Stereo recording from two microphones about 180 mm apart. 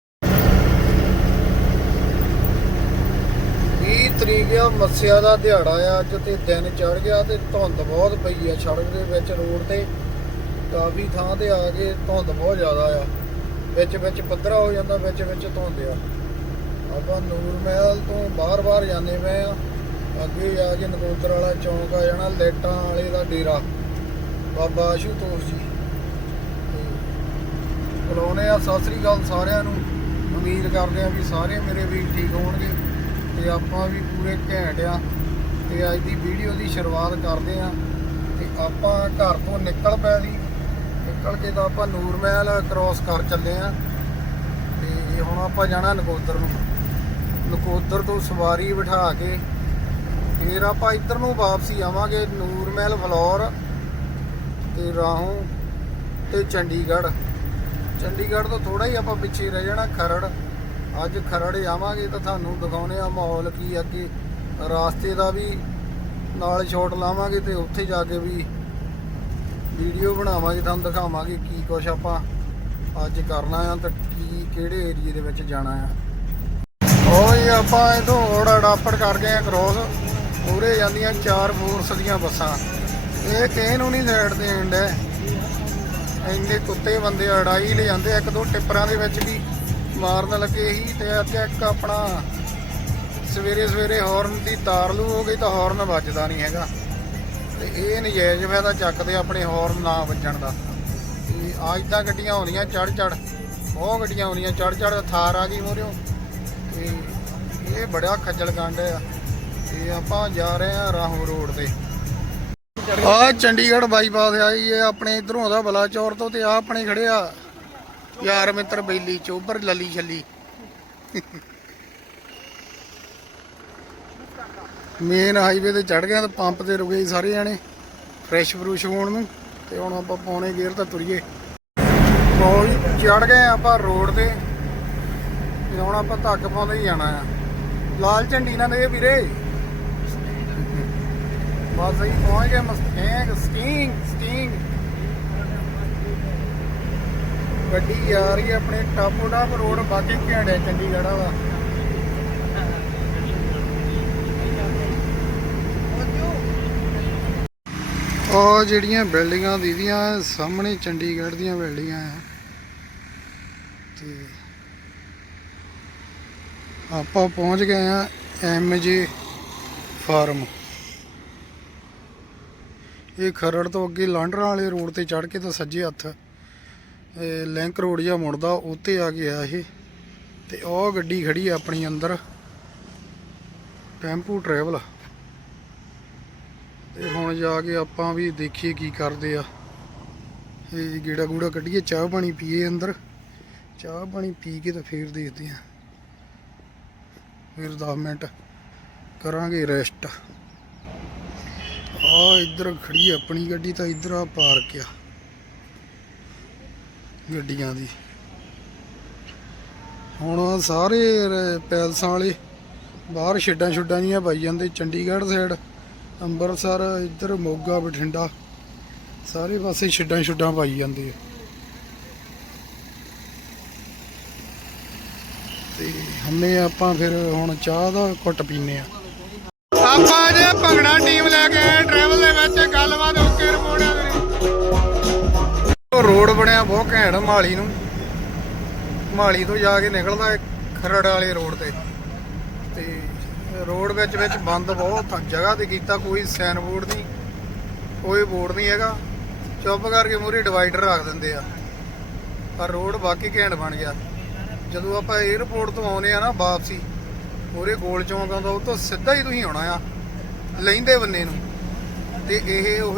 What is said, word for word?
ਵੀਹ ਤਰੀਕ ਆ, ਮੱਸਿਆ ਦਾ ਦਿਹਾੜਾ ਆ ਅੱਜ ਤੇ ਦਿਨ ਚੜ ਗਿਆ ਤੇ ਧੁੰਦ ਬਹੁਤ ਪਈ ਆ ਸੜਕ ਦੇ ਵਿੱਚ। ਰੋਡ ਤੇ ਕਾਫੀ ਥਾਂ ਤੇ ਆ ਕੇ ਧੁੰਦ ਬਹੁਤ ਜ਼ਿਆਦਾ ਆ, ਵਿੱਚ ਵਿੱਚ ਪੱਧਰਾ ਹੋ ਜਾਂਦਾ, ਵਿੱਚ ਵਿੱਚ ਧੁੰਦ ਆ। ਆਪਾਂ ਨੂਰ ਮਹਿਲ ਤੋਂ ਬਾਹਰ ਬਾਹਰ ਜਾਂਦੇ ਪਏ ਆ, ਅੱਗੇ ਜਾ ਕੇ ਨਕੋਦਰ ਵਾਲਾ ਚੌਂਕ ਆ ਜਾਣਾ, ਲਾਈਟਾਂ ਵਾਲੇ ਦਾ ਡੇਰਾ ਬਾਬਾ ਆਸ਼ੂਤੋਸ਼ ਜੀ। ਬੁਲਾਉਂਦੇ ਆ ਸਤਿ ਸ੍ਰੀ ਅਕਾਲ ਸਾਰਿਆਂ ਨੂੰ। ਉਮੀਦ ਕਰਦੇ ਆ ਵੀ ਸਾਰੇ ਮੇਰੇ ਵੀਰ ਠੀਕ ਹੋਣਗੇ ਤੇ ਆਪਾਂ ਵੀ ਪੂਰੇ ਘੈਂਟ ਆ। ਤੇ ਅੱਜ ਦੀ ਵੀਡੀਓ ਦੀ ਸ਼ੁਰੂਆਤ ਕਰਦੇ ਆ। ਤੇ ਆਪਾਂ ਘਰ ਤੋਂ ਨਿਕਲ ਪਏ ਸੀ, ਨਿਕਲ ਕੇ ਤਾਂ ਆਪਾਂ ਨੂਰ ਮਹਿਲ ਕ੍ਰੋਸ ਕਰ ਚੱਲੇ ਆ ਤੇ ਹੁਣ ਆਪਾਂ ਜਾਣਾ ਨਕੋਦਰ ਨੂੰ। ਨਕੋਦਰ ਤੋਂ ਸਵਾਰੀ ਬਿਠਾ ਕੇ ਫਿਰ ਆਪਾਂ ਇੱਧਰ ਨੂੰ ਵਾਪਸੀ ਆਵਾਂਗੇ, ਨੂਰ ਮਹਿਲ, ਫਲੌਰ ਤੇ ਰਾਹੋਂ ਤੇ ਚੰਡੀਗੜ੍ਹ। ਚੰਡੀਗੜ੍ਹ ਤੋਂ ਥੋੜਾ ਹੀ ਆਪਾਂ ਪਿੱਛੇ ਰਹਿ ਜਾਣਾ, ਖਰੜ। ਅੱਜ ਖਰੜ ਆਵਾਂਗੇ ਤਾਂ ਤੁਹਾਨੂੰ ਦਿਖਾਉਂਦੇ ਆ ਮਾਹੌਲ ਕੀ ਅੱਗੇ, ਰਾਸਤੇ ਦਾ ਵੀ ਨਾਲ ਸ਼ਾਟ ਲਾਵਾਂਗੇ ਤੇ ਉੱਥੇ ਜਾ ਕੇ ਵੀ ਵੀਡੀਓ ਬਣਾਵਾਂਗੇ, ਤੁਹਾਨੂੰ ਦਿਖਾਵਾਂਗੇ ਕੀ ਕੁਛ ਆਪਾਂ ਅੱਜ ਕਰਨਾ ਆ ਤੇ ਕੀ ਕਿਹੜੇ ਏਰੀਏ ਦੇ ਵਿੱਚ ਜਾਣਾ ਆ। ਉਹ ਜੀ ਆਪਾਂ ਇੱਥੋਂ ਓੜਾ ਡਾਪੜ ਕਰ ਗਏ ਆ ਕ੍ਰੋਸ। ਪੂਰੇ ਜਾਂਦੀਆਂ ਚਾਰ ਫੋਰਸ ਦੀਆਂ ਬੱਸਾਂ, ਇਹ ਕਿਸੇ ਨੂੰ ਨਹੀਂ ਸਾਈਡ ਤੇ ਐਂਡ ਹੈ। ਇੰਨੇ ਕੁੱਤੇ ਬੰਦੇ ਅੜਾਈ ਲੈ ਜਾਂਦੇ, ਇੱਕ ਦੋ ਟਿੱਪਰਾਂ ਦੇ ਵਿੱਚ ਵੀ ਮਾਰਨ ਲੱਗੇ ਸੀ। ਤੇ ਅੱਜ ਇੱਕ ਆਪਣਾ ਸਵੇਰੇ ਸਵੇਰੇ ਹੌਰਨ ਦੀ ਤਾਰ ਲੂ ਹੋ ਗਈ ਤਾਂ ਹੌਰਨ ਵੱਜਦਾ ਨਹੀਂ ਹੈਗਾ ਤੇ ਇਹ ਨਜਾਇਜ਼ ਫਾਇਦਾ ਚੱਕਦੇ ਆਪਣੇ ਹੌਰਨ ਨਾ ਵੱਜਣ ਦਾ। ਤੇ ਅੱਜ ਤਾਂ ਗੱਡੀਆਂ ਆਉਂਦੀਆਂ ਚੜ ਚੜ, ਬਹੁਤ ਗੱਡੀਆਂ ਆਉਂਦੀਆਂ ਚੜ ਚੜ। ਥਾਰ ਆ ਗਈ ਮੋਰਿਓ ਤੇ ਇਹ ਬੜਾ ਖੱਜਲ ਕੰਡ ਆ। ਤੇ ਆਪਾਂ ਜਾ ਰਹੇ ਆ ਰਾਹੋਂ ਰੋਡ ਤੇ। ਆ ਚੰਡੀਗੜ੍ਹ ਬਾਈਪਾਸ ਆ ਜੀ, ਇਹ ਆਪਣੇ ਇਧਰੋਂ ਆਉਂਦਾ ਬਲਾਚੌਰ ਤੋਂ। ਤੇ ਆ ਆਪਣੇ ਖੜੇ ਆ ਯਾਰ ਮਿੱਤਰ ਬੈਲੀ ਚੋਬਰ ਲੱਲੀ ਛੱਲੀ। ਮੇਨ ਹਾਈਵੇ ਤੇ ਚੜ ਗਿਆ ਤੇ ਪੰਪ ਤੇ ਰੁਕੇ ਸਾਰੇ ਜਾਣੇ ਫਰੈਸ਼ ਫਰੂਸ਼ ਹੋਣ ਨੂੰ। ਤੇ ਹੁਣ ਆਪਾਂ ਪੌਣੇ ਗੇਅਰ ਤਾਂ ਤੁਰੀਏ। ਚੜ ਗਏ ਆਪਾਂ ਰੋਡ ਤੇ ਤੇ ਹੁਣ ਆਪਾਂ ਧੱਕ ਪਾਉਂਦੇ ਹੀ ਜਾਣਾ ਆ। ਲਾਲ ਝੰਡੀ ਨਾਲ ਦੇ ਵੀਰੇ, ਬਸ ਅਸੀਂ ਪਹੁੰਚ ਗਏ ਮਸਟੈਂਗ ਸਟਿੰਗ ਸਟਿੰਗ। ਗੱਡੀ ਆ ਰਹੀ ਹੈ ਆਪਣੇ ਟਾਪੋ ਟਾਪ ਰੋਡ, ਬਾਕੀ ਘੈਂਟੇ ਚੰਡੀਗੜ੍ਹ ਦਾ। ਉਹ ਜਿਹੜੀਆਂ ਬਿਲਡਿੰਗਾਂ ਦੀਦੀਆਂ ਸਾਹਮਣੇ ਚੰਡੀਗੜ੍ਹ ਦੀਆਂ ਬਿਲਡਿੰਗਾਂ ਆ। ਤੇ ਆਪਾਂ ਪਹੁੰਚ ਗਏ ਆ ਐਮ ਜੇ ਫਾਰਮ। ਇਹ ਖਰੜ ਤੋਂ ਅੱਗੇ ਲਾਂਡਰਾਂ ਵਾਲੇ ਰੋਡ ਤੇ ਚੜ ਕੇ ਤਾਂ ਸੱਜੇ ਹੱਥ ਲਿੰਕ ਰੋਡ ਜਿਹਾ ਮੁੜਦਾ, ਉੱਤੇ ਆ ਗਿਆ ਇਹ। ਤੇ ਉਹ ਗੱਡੀ ਖੜੀ ਆ ਆਪਣੀ ਅੰਦਰ, ਟੈਂਪੂ ਟਰੈਵਲ। ਤੇ ਹੁਣ ਜਾ ਕੇ ਆਪਾਂ ਵੀ ਦੇਖੀਏ ਕੀ ਕਰਦੇ ਆ। ਇਹ ਗੇੜਾ ਗੂੜਾ ਕੱਢੀਏ, ਚਾਹ ਪਾਣੀ ਪੀਏ ਅੰਦਰ। ਚਾਹ ਪਾਣੀ ਪੀ ਕੇ ਤਾਂ ਫੇਰ ਦੇਖਦੇ ਆ, ਫਿਰ ਦਸ ਮਿੰਟ ਕਰਾਂਗੇ ਰੈਸਟ। ਆ ਇੱਧਰ ਖੜੀ ਆਪਣੀ ਗੱਡੀ, ਤਾਂ ਇੱਧਰ ਆ ਪਾਰਕ ਆ ਗੱਡੀਆਂ ਦੀ। ਹੁਣ ਸਾਰੇ ਪੈਲਸਾਂ ਵਾਲੇ ਬਾਹਰ ਛੱਡਾਂ ਛੁੱਡਾਂ ਜੀਆਂ ਪਾਈ ਜਾਂਦੇ। ਚੰਡੀਗੜ੍ਹ ਸਾਈਡ, ਅੰਮ੍ਰਿਤਸਰ, ਇੱਧਰ ਮੋਗਾ, ਬਠਿੰਡਾ, ਸਾਰੇ ਪਾਸੇ ਛੱਡਾਂ ਛੁੱਡਾਂ ਪਾਈ ਜਾਂਦੇ ਆ। ਤੇ ਹਮੇ ਆਪਾਂ ਫਿਰ ਹੁਣ ਚਾਹ ਦਾ ਘੁੱਟ ਪੀਨੇ ਆ। ਆਪਾਂ ਜੇ ਭੰਗੜਾ ਟੀਮ ਲੈ ਕੇ ਟਰੈਵਲ ਦੇ ਵਿੱਚ ਗੱਲਬਾਤ ਓਕੇ ਰਿਪੋਰਟ ਆ ਮੇਰੀ। ਰੋਡ ਬਣਿਆ ਬਹੁਤ ਘੈਂਟ ਮਹਾਲੀ ਨੂੰ। ਮਹਾਲੀ ਤੋਂ ਜਾ ਕੇ ਨਿਕਲਦਾ ਖਰੜ ਵਾਲੇ ਰੋਡ ਤੇ। ਤੇ ਰੋਡ ਵਿੱਚ ਵਿੱਚ ਬੰਦ ਬਹੁਤ ਜਗ੍ਹਾ ਤੇ ਕੀਤਾ, ਕੋਈ ਸਾਈਨ ਬੋਰਡ ਨਹੀਂ, ਕੋਈ ਬੋਰਡ ਨਹੀਂ ਹੈਗਾ। ਚੁੱਪ ਕਰਕੇ ਮੂਹਰੇ ਡਿਵਾਈਡਰ ਰੱਖ ਦਿੰਦੇ ਆ। ਪਰ ਰੋਡ ਬਾਕੀ ਘੈਂਟ ਬਣ ਗਿਆ। ਜਦੋਂ ਆਪਾਂ ਏਅਰਪੋਰਟ ਤੋਂ ਆਉਂਦੇ ਆ ਨਾ ਵਾਪਸੀ, ਪੂਰੇ ਗੋਲ ਚੌਂਕ ਆਉਂਦਾ, ਉਹ ਤੋਂ ਸਿੱਧਾ ਹੀ ਤੁਸੀਂ ਆਉਣਾ ਆ ਲਹਿੰਦੇ ਬੰਨੇ ਨੂੰ। ਤੇ ਇਹ ਉਹ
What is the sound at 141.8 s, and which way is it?
Speech, 10° left (ahead or behind).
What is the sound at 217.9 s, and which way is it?
Speech, 40° left (ahead or behind).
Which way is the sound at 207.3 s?
25° left (ahead or behind).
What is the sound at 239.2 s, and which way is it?
Speech, 10° left (ahead or behind).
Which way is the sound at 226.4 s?
25° left (ahead or behind).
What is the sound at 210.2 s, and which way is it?
Speech, 35° left (ahead or behind).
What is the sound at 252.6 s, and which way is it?
Speech, 20° left (ahead or behind).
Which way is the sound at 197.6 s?
10° left (ahead or behind).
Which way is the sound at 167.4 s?
10° left (ahead or behind).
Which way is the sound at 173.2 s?
10° left (ahead or behind).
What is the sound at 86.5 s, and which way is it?
Speech, 20° left (ahead or behind).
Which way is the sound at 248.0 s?
15° left (ahead or behind).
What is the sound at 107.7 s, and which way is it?
Speech, 20° left (ahead or behind).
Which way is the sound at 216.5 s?
40° left (ahead or behind).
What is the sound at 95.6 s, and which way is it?
Speech, 15° left (ahead or behind).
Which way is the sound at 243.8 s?
10° left (ahead or behind).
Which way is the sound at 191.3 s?
5° left (ahead or behind).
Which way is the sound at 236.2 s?
10° left (ahead or behind).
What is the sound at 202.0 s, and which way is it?
Speech, 5° right (ahead or behind).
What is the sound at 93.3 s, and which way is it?
Speech, 25° left (ahead or behind).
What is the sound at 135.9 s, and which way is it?
Speech, 10° left (ahead or behind).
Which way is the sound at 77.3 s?
15° left (ahead or behind).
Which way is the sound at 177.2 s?
10° left (ahead or behind).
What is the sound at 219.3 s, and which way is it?
Speech, 40° left (ahead or behind).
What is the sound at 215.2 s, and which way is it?
Speech, 30° left (ahead or behind).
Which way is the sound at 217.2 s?
25° left (ahead or behind).